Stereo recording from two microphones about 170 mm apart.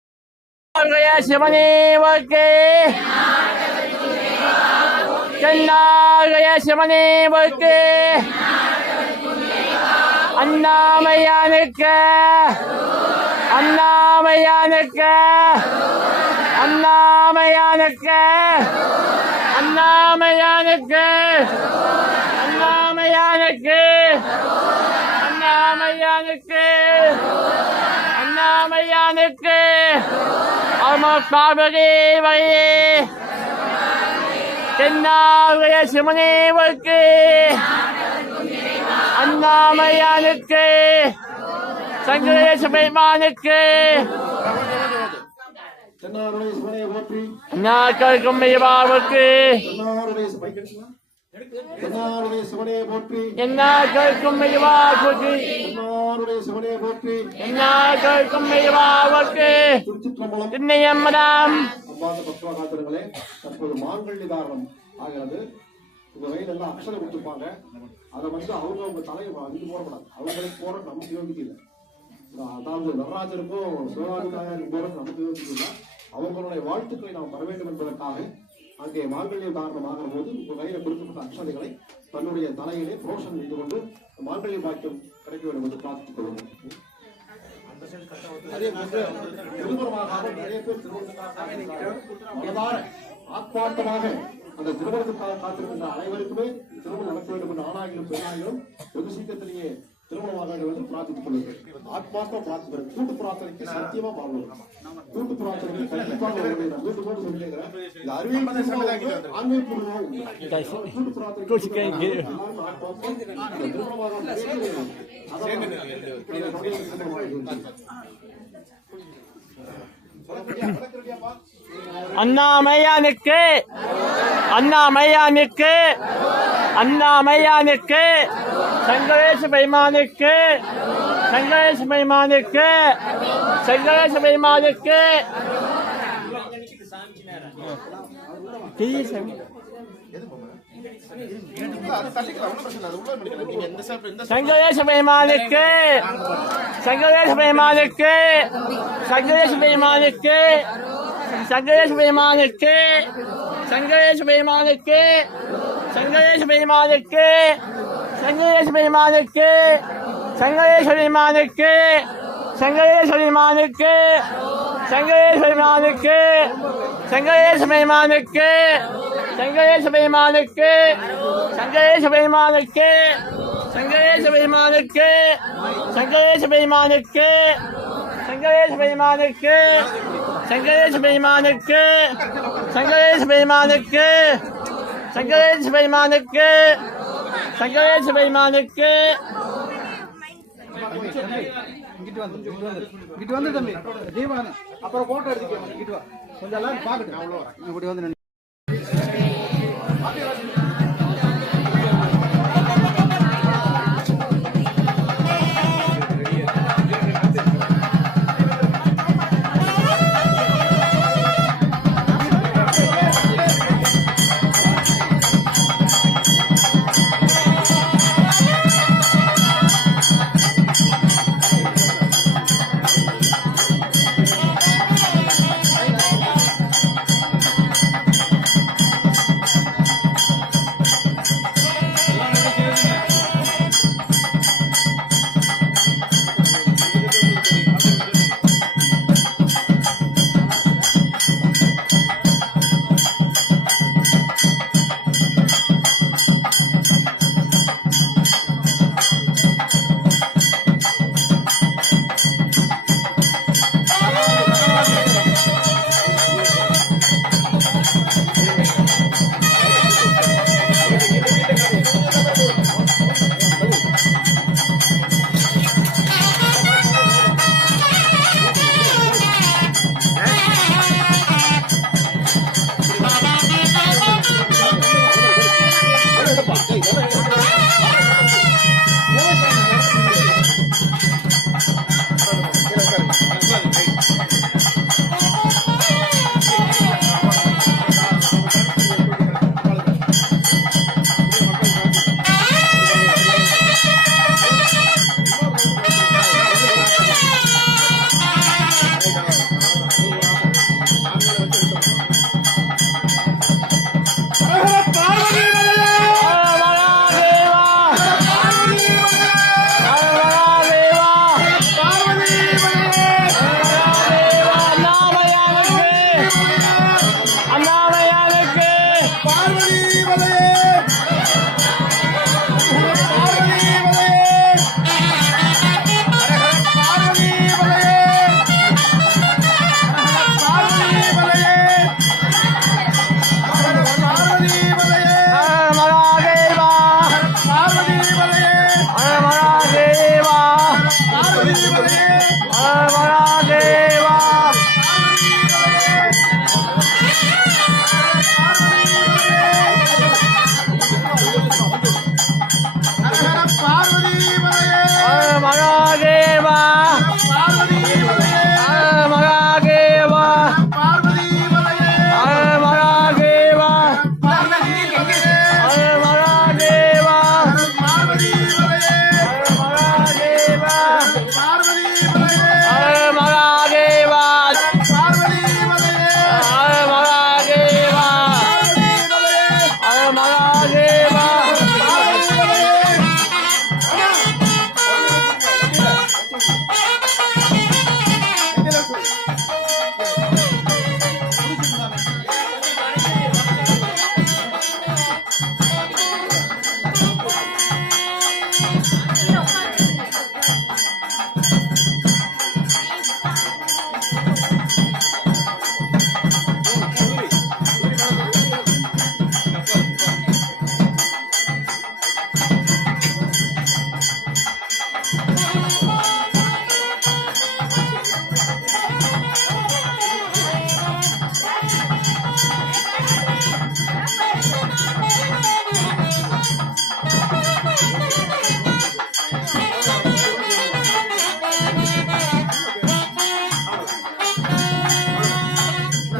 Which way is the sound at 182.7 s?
25° left (ahead or behind).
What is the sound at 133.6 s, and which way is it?
A man's voice, 10° left (ahead or behind).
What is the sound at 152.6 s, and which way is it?
A man's voice, 90° left.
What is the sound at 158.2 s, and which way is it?
A man's voice, 30° right (ahead or behind).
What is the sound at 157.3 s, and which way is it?
Speech, centre (ahead or behind).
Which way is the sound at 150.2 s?
25° left (ahead or behind).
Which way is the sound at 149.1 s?
20° left (ahead or behind).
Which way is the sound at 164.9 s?
15° right (ahead or behind).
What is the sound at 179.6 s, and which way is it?
A man's voice, 30° left (ahead or behind).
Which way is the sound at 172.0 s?
20° left (ahead or behind).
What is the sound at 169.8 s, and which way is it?
Speech, 5° left (ahead or behind).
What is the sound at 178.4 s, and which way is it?
Speech, 10° left (ahead or behind).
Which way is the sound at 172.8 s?
80° left.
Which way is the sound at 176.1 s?
40° left (ahead or behind).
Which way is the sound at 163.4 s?
30° right (ahead or behind).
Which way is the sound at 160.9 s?
Centre (ahead or behind).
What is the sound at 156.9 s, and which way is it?
Speech, 15° left (ahead or behind).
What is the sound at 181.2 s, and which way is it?
Speech, 45° left (ahead or behind).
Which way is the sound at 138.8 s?
30° left (ahead or behind).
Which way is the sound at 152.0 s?
30° left (ahead or behind).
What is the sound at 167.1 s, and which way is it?
Speech, centre (ahead or behind).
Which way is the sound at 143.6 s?
30° left (ahead or behind).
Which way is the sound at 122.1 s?
30° left (ahead or behind).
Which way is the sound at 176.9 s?
30° left (ahead or behind).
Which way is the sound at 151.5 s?
10° left (ahead or behind).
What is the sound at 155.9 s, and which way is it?
A man's voice, 90° left.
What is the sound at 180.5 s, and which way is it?
A man's voice, 60° left (ahead or behind).